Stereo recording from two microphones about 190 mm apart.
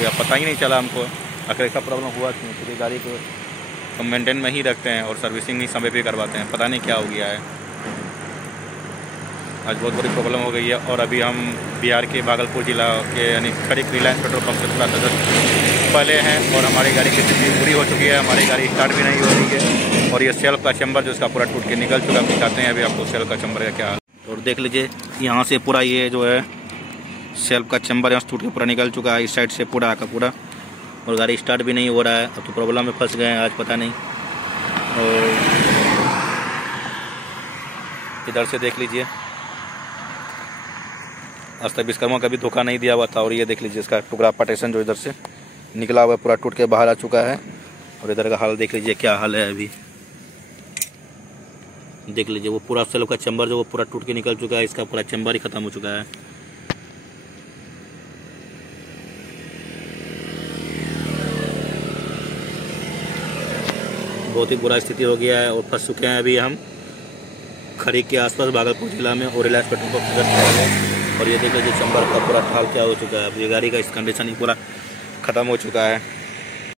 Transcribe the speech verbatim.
पता ही नहीं चला हमको आखिर का प्रॉब्लम हुआ क्यों, क्योंकि गाड़ी को हम मेंटेन में ही रखते हैं और सर्विसिंग ही समय पे करवाते हैं। पता नहीं क्या हो गया है, आज बहुत बड़ी प्रॉब्लम हो गई है। और अभी हम बिहार के भागलपुर ज़िला के यानी खड़ी रिलायंस पेट्रोल पंप से थोड़ा नजर पहले हैं और हमारी गाड़ी की स्थिति पूरी हो चुकी है। हमारी गाड़ी स्टार्ट भी नहीं हो रही है और ये सेल्फ का चैम्बर जो इसका पूरा टूट के निकल चुका है। दिखाते हैं अभी आपको सेल्फ का चैम्बर का क्या हाल। और देख लीजिए यहाँ से पूरा ये जो है सेल्फ का चैम्बर यहाँ टूट के पूरा निकल चुका है, इस साइड से पूरा आकर पूरा, और गाड़ी स्टार्ट भी नहीं हो रहा है। अब तो प्रॉब्लम में फंस गए हैं आज, पता नहीं। और इधर से देख लीजिए, आज तक विश्वकर्मा का भी धोखा नहीं दिया हुआ था। और ये देख लीजिए इसका टुकड़ा पार्टीशन जो इधर से निकला हुआ है पूरा टूट के बाहर आ चुका है। और इधर का हाल देख लीजिए क्या हाल है। अभी देख लीजिए वो पूरा सेल्फ का चैम्बर जो वो पूरा टूट के निकल चुका है, इसका पूरा चैम्बर ही खत्म हो चुका है। बहुत ही बुरा स्थिति हो गया है और फंस चुके हैं अभी हम खड़ी के आसपास भागलपुर जिला में और रिलायंस पेट्रोल पंप से। और ये देख लीजिए चैम्बर का पूरा हाल क्या हो चुका है। अब ये गाड़ी का इस कंडीशन ही पूरा ख़त्म हो चुका है।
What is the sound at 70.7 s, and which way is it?
Vehicle, 55° left (ahead or behind).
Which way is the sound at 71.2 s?
45° left (ahead or behind).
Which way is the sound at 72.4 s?
15° right (ahead or behind).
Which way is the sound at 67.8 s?
15° right (ahead or behind).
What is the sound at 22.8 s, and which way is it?
Speech, 25° right (ahead or behind).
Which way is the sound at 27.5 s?
Centre (ahead or behind).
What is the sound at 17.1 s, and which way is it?
Speech, 60° left (ahead or behind).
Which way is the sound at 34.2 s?
25° right (ahead or behind).